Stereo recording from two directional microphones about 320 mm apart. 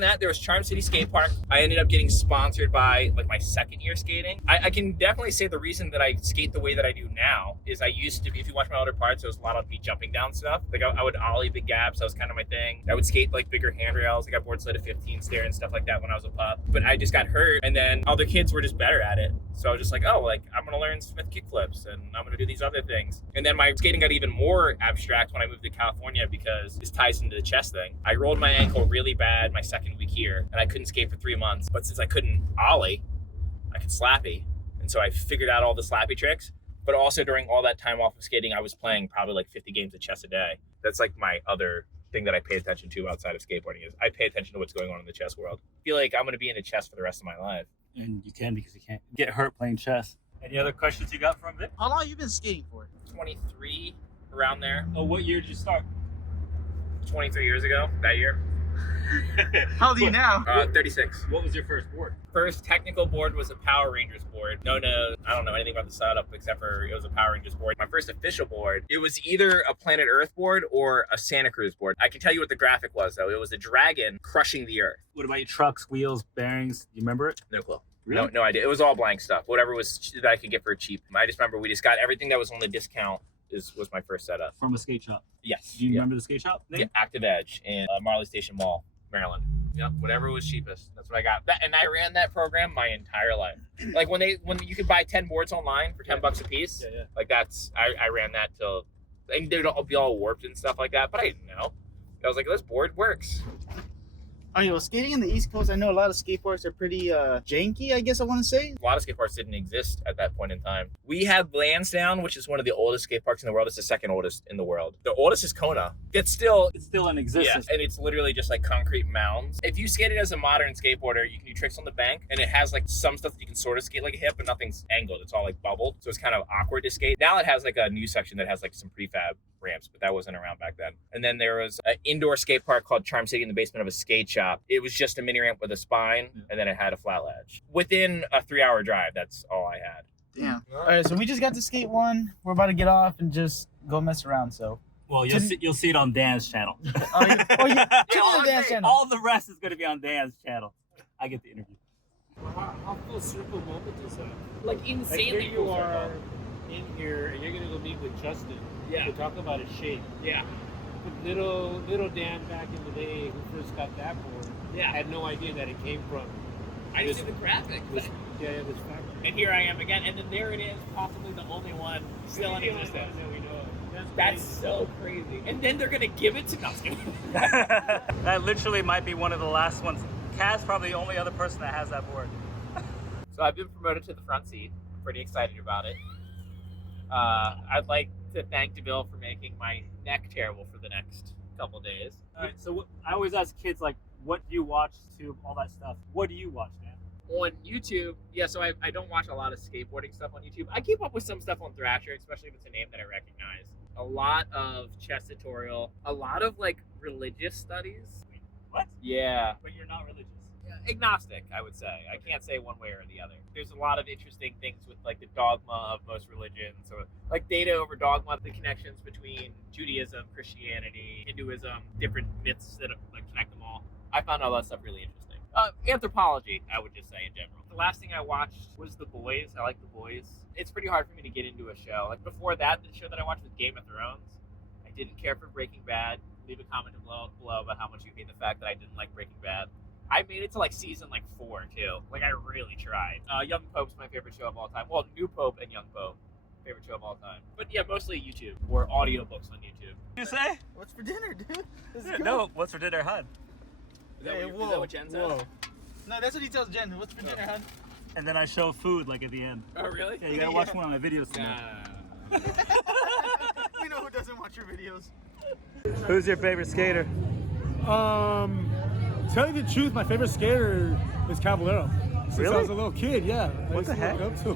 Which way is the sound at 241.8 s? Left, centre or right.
Centre.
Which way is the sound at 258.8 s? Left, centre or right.
Right.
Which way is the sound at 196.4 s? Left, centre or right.
Centre.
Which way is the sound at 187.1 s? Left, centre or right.
Centre.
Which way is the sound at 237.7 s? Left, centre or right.
Centre.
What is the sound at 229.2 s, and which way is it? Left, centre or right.
Speech, centre.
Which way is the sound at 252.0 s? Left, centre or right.
Centre.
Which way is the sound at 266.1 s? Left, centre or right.
Centre.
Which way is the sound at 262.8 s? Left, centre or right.
Centre.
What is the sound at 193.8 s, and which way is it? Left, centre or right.
Speech, centre.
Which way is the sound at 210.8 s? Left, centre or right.
Centre.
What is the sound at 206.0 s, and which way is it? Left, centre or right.
Speech, centre.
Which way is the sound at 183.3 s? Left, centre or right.
Centre.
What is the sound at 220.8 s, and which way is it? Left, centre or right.
Speech, centre.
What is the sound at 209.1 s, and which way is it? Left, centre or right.
Speech, centre.